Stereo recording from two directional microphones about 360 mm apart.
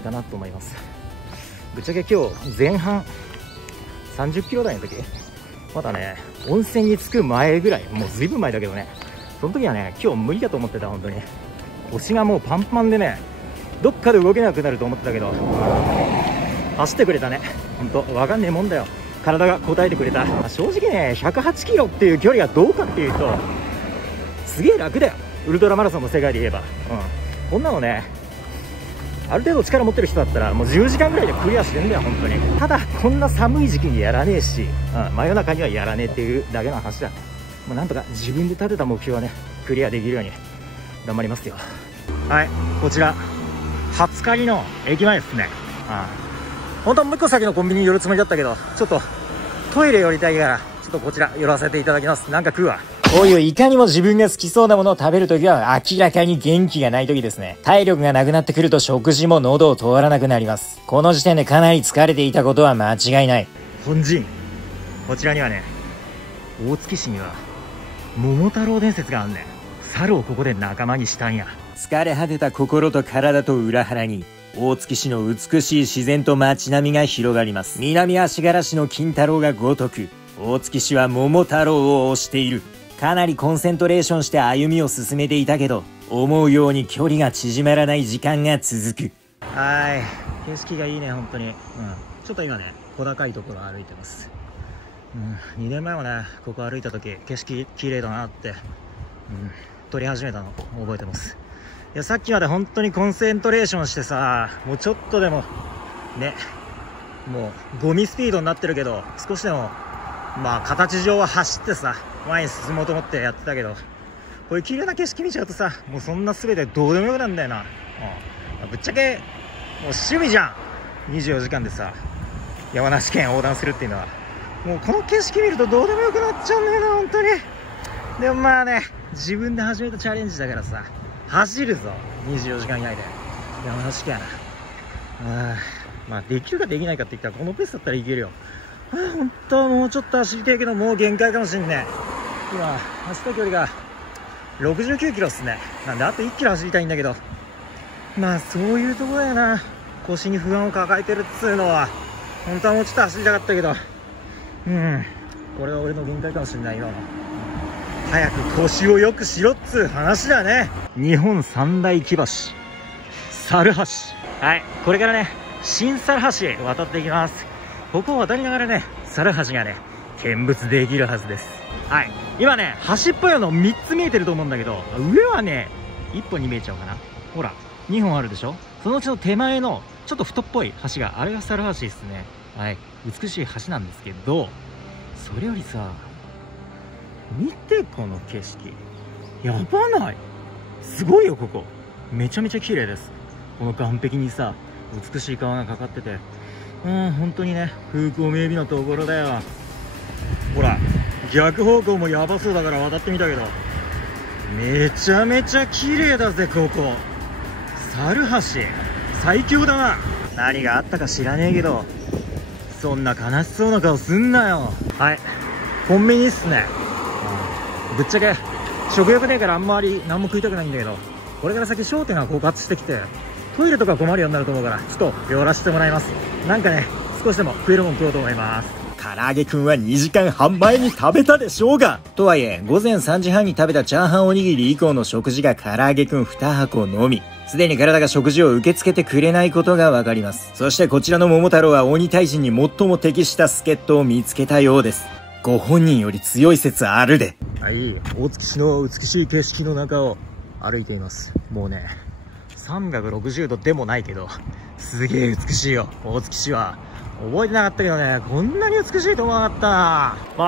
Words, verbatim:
だなと思います。ぶっちゃけ今日前半さんじゅっキロ台の時、まだね温泉に着く前ぐらい、もうずいぶん前だけどね、その時はね今日無理だと思ってた。本当に腰がもうパンパンでね、どっかで動けなくなると思ってたけど、走ってくれたね。本当分かんねえもんだよ、体が応えてくれた。正直ねひゃくはちキロっていう距離がどうかっていうと、すげえ楽だよ、ウルトラマラソンの世界で言えば。うん、こんなのねある程度力持ってる人だったらもうじゅうじかんぐらいでクリアしてんだよ本当に。ただこんな寒い時期にやらねえし、うん、真夜中にはやらねえっていうだけの話だ。もうなんとか自分で立てた目標はねクリアできるように頑張りますよ。はい、こちら初刈りの駅前ですね。ああ本当はもう一個先のコンビニに寄るつもりだったけど、ちょっとトイレ寄りたいからちょっとこちら寄らせていただきます。なんか食うわ。こういういかにも自分が好きそうなものを食べるときは明らかに元気がないときですね。体力がなくなってくると食事も喉を通らなくなります。この時点でかなり疲れていたことは間違いない。本陣、こちらにはね、大月市には桃太郎伝説があんねん。猿をここで仲間にしたんや。疲れ果てた心と体と裏腹に大月市の美しい自然と街並みが広がります。南足柄市の金太郎が如く、大月市は桃太郎を推している。かなりコンセントレーションして歩みを進めていたけど、思うように距離が縮まらない時間が続く。はい、景色がいいね本当に。うん、ちょっと今ね小高いところ歩いてます。うん、にねんまえもねここ歩いた時景色綺麗だなって、うん、撮り始めたの覚えてます。いやさっきまで本当にコンセントレーションしてさ、もうちょっとでもねもうゴミスピードになってるけど、少しでもまあ形上は走ってさ前に進もうと思ってやってたけど、こういう綺麗な景色見ちゃうとさ、もうそんな全てどうでもよくなんだよな。うん、ぶっちゃけもう趣味じゃん。にじゅうよじかんでさ山梨県横断するっていうのは、もうこの景色見るとどうでもよくなっちゃうんだよな本当に。でもまあね自分で始めたチャレンジだからさ、走るぞにじゅうよじかん以内で山梨県。あまあできるかできないかって言ったらこのペースだったらいけるよ。あ本当はもうちょっと走りたいけどもう限界かもしんね。今走った距離がろくじゅうきゅうキロっすね。なんであといっキロ走りたいんだけど、まあそういうとこだよな。腰に不安を抱えてるっつうのは。本当はもうちょっと走りたかったけど、うんこれは俺の限界かもしんないよ。早く腰をよくしろっつう話だね。日本三大木橋猿橋。はい、これからね新猿橋渡っていきます。ここを渡りながらね猿橋がね見物できるはずです。はい、今ね橋っぽいのみっつ見えてると思うんだけど、上はねいっぽんに見えちゃうかな。ほらにほんあるでしょ。そのうちの手前のちょっと太っぽい橋が、あれが猿橋ですね。はい、美しい橋なんですけど、それよりさ見てこの景色やばない？すごいよここ。めちゃめちゃ綺麗です。この岸壁にさ美しい川がかかってて、うん本当にね風光明媚なところだよ。ほら逆方向もやばそうだから渡ってみたけど、めちゃめちゃ綺麗だぜここ。猿橋最強だな。何があったか知らねえけどそんな悲しそうな顔すんなよ。はい、コンビニっすね。ぶっちゃけ食欲ねえからあんまり何も食いたくないんだけど、これから先商店が枯渇してきてトイレとか困るようになると思うから、ちょっと寄らせてもらいます。なんかね少しでも食えるもん食おうと思います。唐揚げくんはにじかんはんまえに食べたでしょうが。とはいえごぜんさんじはんに食べたチャーハンおにぎり以降の食事が唐揚げくんにはこのみ。すでに体が食事を受け付けてくれないことがわかります。そしてこちらの桃太郎は鬼退治に最も適した助っ人を見つけたようです。ご本人より強い説あるで。はい、大月市の美しい景色の中を歩いています。もうねさんびゃくろくじゅうどでもないけどすげえ美しいよ大月市は。覚えてなかったけどねこんなに美しいと思わなかったな。ま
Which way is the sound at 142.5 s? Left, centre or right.
Centre.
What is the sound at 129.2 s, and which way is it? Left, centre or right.
Speech, centre.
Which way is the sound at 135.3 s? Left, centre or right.
Centre.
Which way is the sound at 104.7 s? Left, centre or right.
Centre.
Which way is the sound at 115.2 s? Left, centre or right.
Centre.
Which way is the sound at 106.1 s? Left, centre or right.
Centre.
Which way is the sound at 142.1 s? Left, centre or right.
Centre.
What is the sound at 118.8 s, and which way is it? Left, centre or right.
Speech, centre.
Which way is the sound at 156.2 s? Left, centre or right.
Centre.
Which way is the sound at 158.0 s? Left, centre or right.
Centre.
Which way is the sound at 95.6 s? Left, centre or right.
Centre.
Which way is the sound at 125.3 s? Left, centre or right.
Centre.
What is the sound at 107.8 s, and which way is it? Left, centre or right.
Speech, centre.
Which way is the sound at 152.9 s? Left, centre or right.
Centre.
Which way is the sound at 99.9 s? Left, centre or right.
Centre.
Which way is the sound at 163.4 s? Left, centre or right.
Centre.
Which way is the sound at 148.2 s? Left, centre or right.
Centre.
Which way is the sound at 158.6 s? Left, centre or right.
Centre.